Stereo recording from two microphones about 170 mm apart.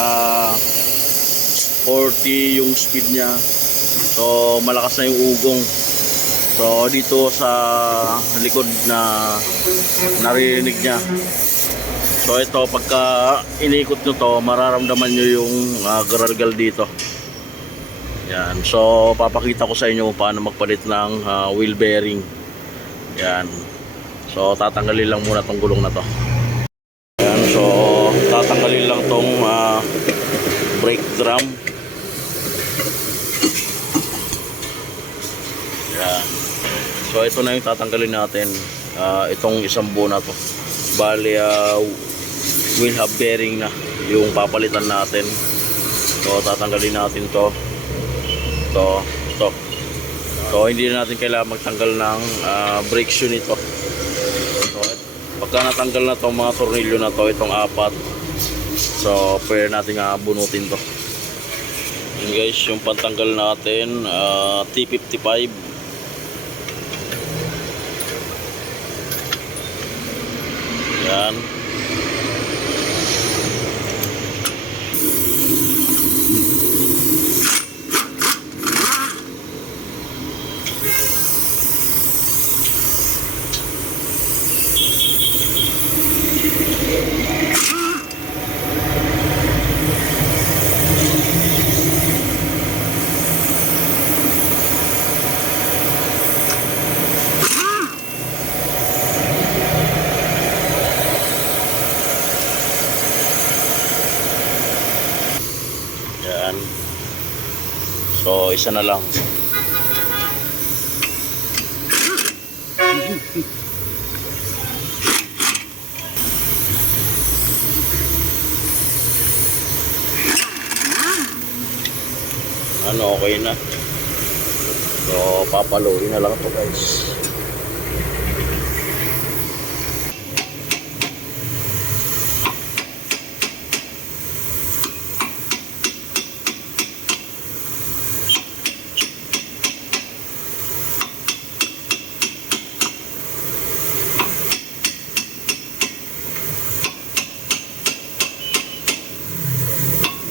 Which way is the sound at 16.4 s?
5° left (ahead or behind).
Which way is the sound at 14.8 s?
Centre (ahead or behind).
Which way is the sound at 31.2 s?
15° left (ahead or behind).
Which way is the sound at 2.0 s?
5° left (ahead or behind).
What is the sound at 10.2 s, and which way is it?
Speech, 15° left (ahead or behind).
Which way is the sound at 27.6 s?
20° left (ahead or behind).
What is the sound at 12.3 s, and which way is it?
Speech, 5° left (ahead or behind).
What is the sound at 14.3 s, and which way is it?
Speech, 15° right (ahead or behind).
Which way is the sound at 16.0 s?
15° right (ahead or behind).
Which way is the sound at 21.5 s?
5° left (ahead or behind).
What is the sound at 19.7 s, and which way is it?
Speech, 5° left (ahead or behind).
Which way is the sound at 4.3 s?
20° right (ahead or behind).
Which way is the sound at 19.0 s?
15° right (ahead or behind).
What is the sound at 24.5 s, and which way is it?
Speech, 5° left (ahead or behind).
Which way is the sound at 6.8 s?
15° left (ahead or behind).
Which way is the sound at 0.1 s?
Centre (ahead or behind).